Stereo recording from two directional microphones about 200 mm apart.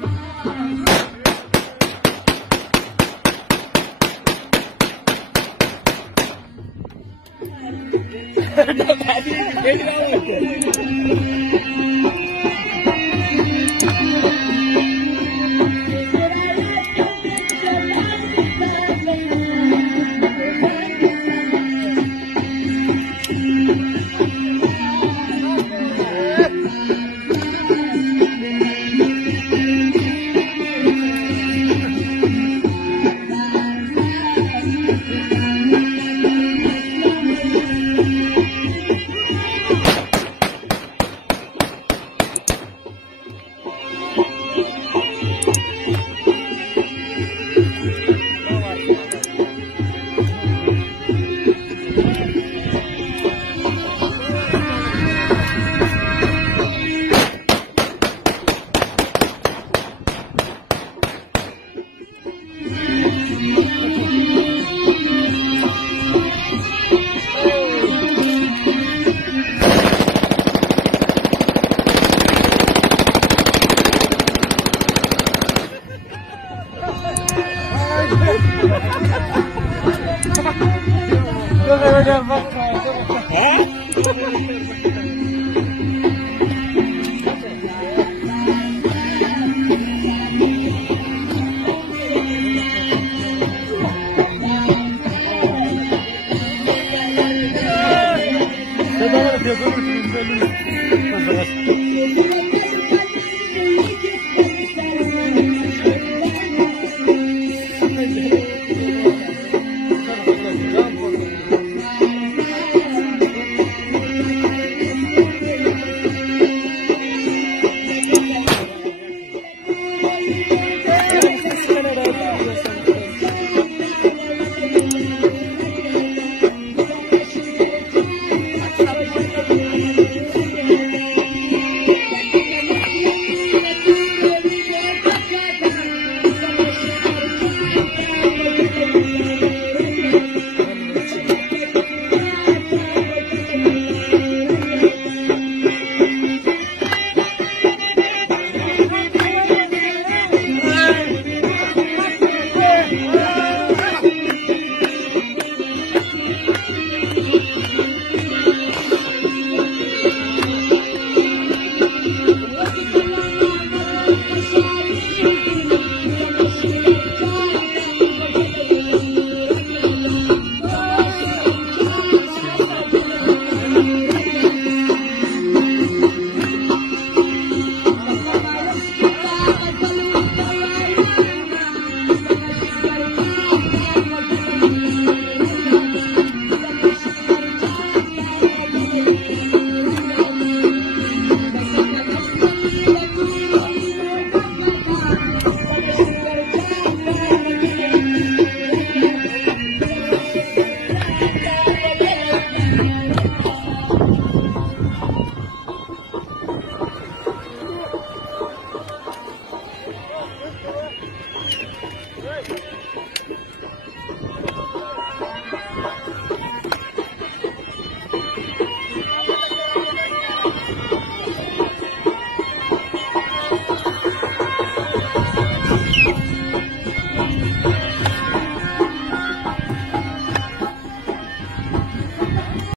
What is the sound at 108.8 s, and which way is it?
Music, 40° right (ahead or behind).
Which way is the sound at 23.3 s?
40° right (ahead or behind).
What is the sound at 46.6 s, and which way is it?
Music, 40° right (ahead or behind).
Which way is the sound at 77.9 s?
Centre (ahead or behind).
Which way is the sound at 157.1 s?
30° right (ahead or behind).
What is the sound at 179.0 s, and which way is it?
Music, 20° right (ahead or behind).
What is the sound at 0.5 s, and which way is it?
Music, centre (ahead or behind).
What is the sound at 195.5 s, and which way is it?
Music, 40° right (ahead or behind).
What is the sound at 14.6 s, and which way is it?
Music, 35° right (ahead or behind).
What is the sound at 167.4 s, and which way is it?
Music, 30° right (ahead or behind).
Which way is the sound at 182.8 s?
25° right (ahead or behind).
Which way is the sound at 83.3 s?
40° left (ahead or behind).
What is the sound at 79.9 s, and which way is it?
Music, centre (ahead or behind).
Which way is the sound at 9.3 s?
45° right (ahead or behind).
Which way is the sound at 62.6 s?
40° right (ahead or behind).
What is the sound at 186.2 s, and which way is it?
Music, 25° right (ahead or behind).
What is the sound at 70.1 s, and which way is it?
Gunshot, 40° right (ahead or behind).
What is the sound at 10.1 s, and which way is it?
Music, 35° right (ahead or behind).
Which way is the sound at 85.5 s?
35° right (ahead or behind).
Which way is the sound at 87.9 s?
45° right (ahead or behind).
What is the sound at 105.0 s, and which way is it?
Music, 35° right (ahead or behind).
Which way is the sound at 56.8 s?
40° right (ahead or behind).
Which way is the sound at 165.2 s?
30° right (ahead or behind).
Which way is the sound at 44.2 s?
35° right (ahead or behind).